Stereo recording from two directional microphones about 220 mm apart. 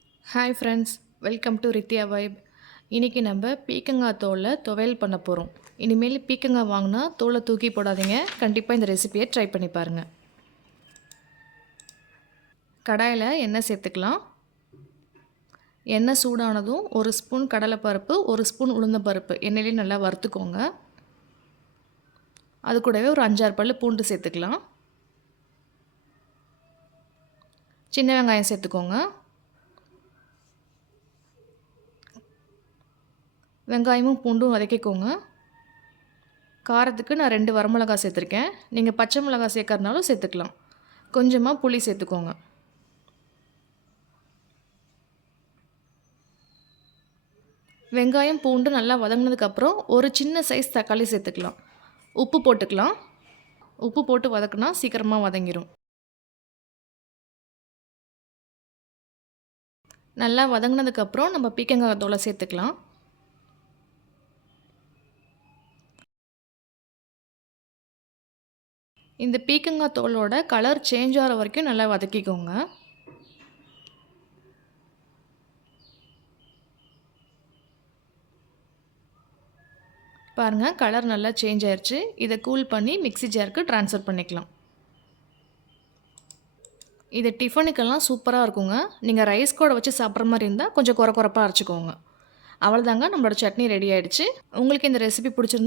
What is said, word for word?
Hi friends, welcome to ரித்யா vibe. இன்றைக்கி நம்ம பீக்கங்காய் தோலில் துவையல் பண்ண போகிறோம். இனிமேல் பீக்கங்காய் வாங்கினா தோலை தூக்கி போடாதீங்க. கண்டிப்பாக இந்த ரெசிபியை ட்ரை பண்ணி பாருங்கள். கடாயில் எண்ணெய் சேர்த்துக்கலாம். எண்ணெய் சூடானதும் ஒரு ஸ்பூன் கடலைப்பருப்பு, ஒரு ஸ்பூன் உளுந்தம்பருப்பு எண்ணெயிலே நல்லா வறுத்துக்கோங்க. அது கூடவே ஒரு அஞ்சாறு பல் பூண்டு சேர்த்துக்கலாம். சின்ன வெங்காயம் சேர்த்துக்கோங்க. வெங்காயமும் பூண்டும் வதக்கிக்கோங்க. காரத்துக்கு நான் ரெண்டு வரமிளகாய் சேர்த்துருக்கேன். நீங்கள் பச்சை மிளகாய் சேர்க்கறதுனாலும் சேர்த்துக்கலாம். கொஞ்சமாக புளி சேர்த்துக்கோங்க. வெங்காயம் பூண்டு நல்லா வதங்கினதுக்கப்புறம் ஒரு சின்ன சைஸ் தக்காளி சேர்த்துக்கலாம். உப்பு போட்டுக்கலாம். உப்பு போட்டு வதக்குனா சீக்கிரமாக வதங்கிடும். நல்லா வதங்கினதுக்கப்புறம் நம்ம பீக்கங்காய் தோலை சேர்த்துக்கலாம். இந்த பீக்கங்காய் தோலோட கலர் சேஞ்ச் ஆகிற வரைக்கும் நல்லா வதக்கிக்கோங்க. பாருங்கள், கலர் நல்லா சேஞ்ச் ஆயிடுச்சு. இதை கூல் பண்ணி மிக்ஸி ஜாருக்கு ட்ரான்ஸ்ஃபர் பண்ணிக்கலாம். இது டிஃபனுக்கெல்லாம் சூப்பராக இருக்குங்க. நீங்கள் ரைஸ் கூட வச்சு சாப்பிட்ற மாதிரி இருந்தால் கொஞ்சம் குறை குறைப்பாக அரைச்சிக்கோங்க. அவ்வளோதாங்க, நம்மளோட சட்னி ரெடி ஆகிடுச்சு. உங்களுக்கு இந்த ரெசிபி பிடிச்சிருந்தா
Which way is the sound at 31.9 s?
50° right (ahead or behind).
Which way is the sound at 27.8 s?
50° right (ahead or behind).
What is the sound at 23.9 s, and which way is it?
A woman's voice, 50° right (ahead or behind).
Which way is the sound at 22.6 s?
55° right (ahead or behind).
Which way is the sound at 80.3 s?
50° right (ahead or behind).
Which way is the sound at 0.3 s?
50° right (ahead or behind).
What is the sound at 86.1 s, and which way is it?
Typing, 10° right (ahead or behind).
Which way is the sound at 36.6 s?
50° right (ahead or behind).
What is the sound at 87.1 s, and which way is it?
Speech, 55° right (ahead or behind).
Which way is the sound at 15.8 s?
50° right (ahead or behind).